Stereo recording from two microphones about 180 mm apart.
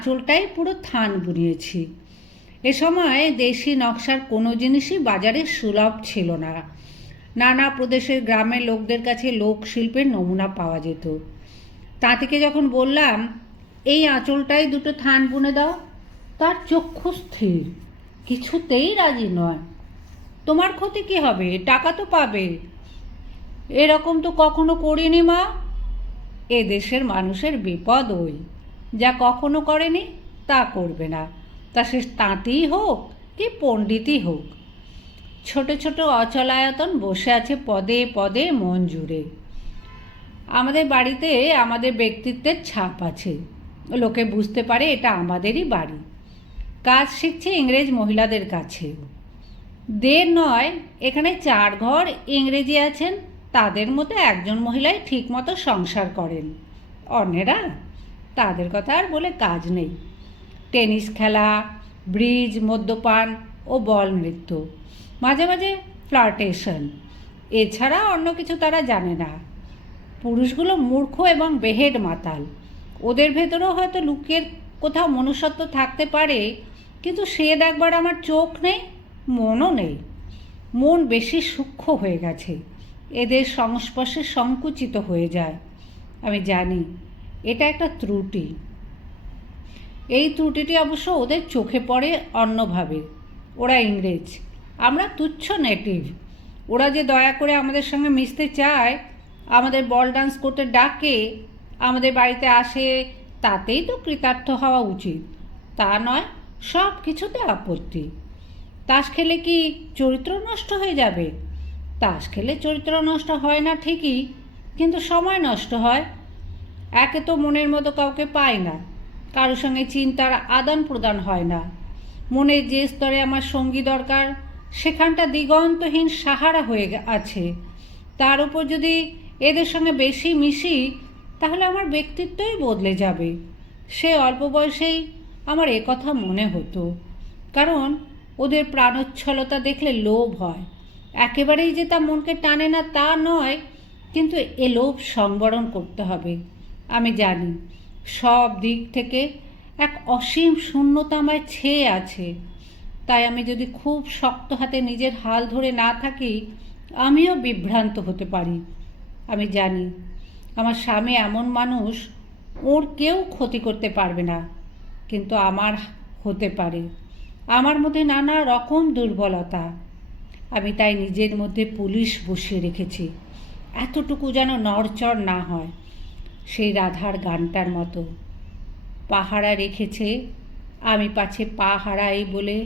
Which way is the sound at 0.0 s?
45° left (ahead or behind).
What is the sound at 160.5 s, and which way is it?
A woman's voice, 45° left (ahead or behind).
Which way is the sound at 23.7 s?
35° left (ahead or behind).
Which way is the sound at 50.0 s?
40° left (ahead or behind).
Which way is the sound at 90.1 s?
40° left (ahead or behind).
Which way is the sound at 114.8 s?
40° left (ahead or behind).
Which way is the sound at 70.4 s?
35° left (ahead or behind).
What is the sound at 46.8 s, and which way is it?
A woman's voice, 35° left (ahead or behind).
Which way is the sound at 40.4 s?
40° left (ahead or behind).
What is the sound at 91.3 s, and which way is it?
A woman's voice, 35° left (ahead or behind).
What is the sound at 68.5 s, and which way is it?
Speech, 35° left (ahead or behind).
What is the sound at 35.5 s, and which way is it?
Speech, 35° left (ahead or behind).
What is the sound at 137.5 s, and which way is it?
A woman's voice, 40° left (ahead or behind).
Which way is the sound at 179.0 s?
45° left (ahead or behind).